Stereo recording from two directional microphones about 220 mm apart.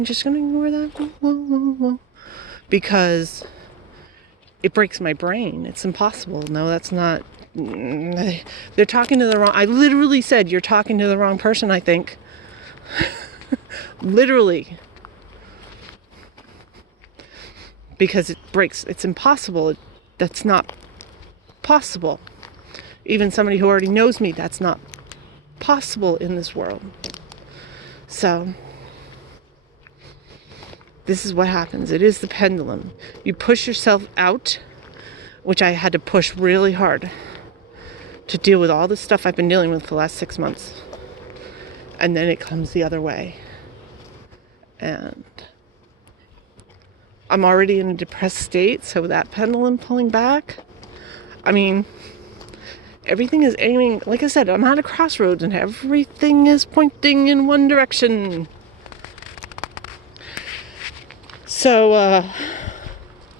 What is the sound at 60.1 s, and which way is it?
Sniff, 5° right (ahead or behind).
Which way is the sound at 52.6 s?
45° right (ahead or behind).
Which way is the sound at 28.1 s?
50° right (ahead or behind).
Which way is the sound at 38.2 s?
50° right (ahead or behind).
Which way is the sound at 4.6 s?
45° right (ahead or behind).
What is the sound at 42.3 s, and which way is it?
Speech, 45° right (ahead or behind).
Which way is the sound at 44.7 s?
40° right (ahead or behind).